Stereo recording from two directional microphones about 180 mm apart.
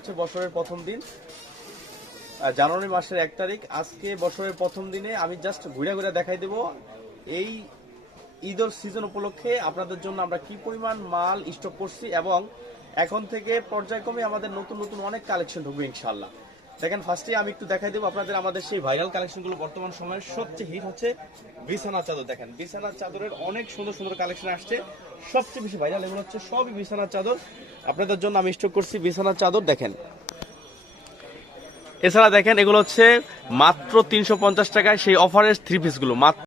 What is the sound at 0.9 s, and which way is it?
Speech, 20° right (ahead or behind).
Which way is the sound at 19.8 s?
45° right (ahead or behind).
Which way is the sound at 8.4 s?
25° right (ahead or behind).